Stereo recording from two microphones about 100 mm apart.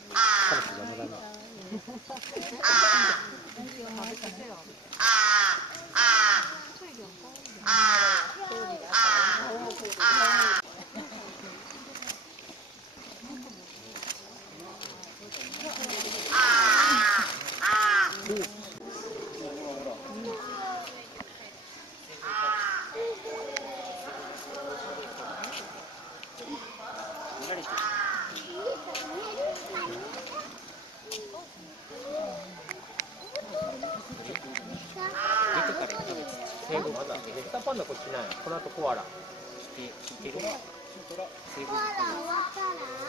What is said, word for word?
下パンダこっちない。この後コアラ。コアラは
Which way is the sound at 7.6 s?
10° right (ahead or behind).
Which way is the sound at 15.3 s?
55° left (ahead or behind).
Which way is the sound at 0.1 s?
10° right (ahead or behind).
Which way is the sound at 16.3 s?
10° right (ahead or behind).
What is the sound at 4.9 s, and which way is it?
Crow, 10° right (ahead or behind).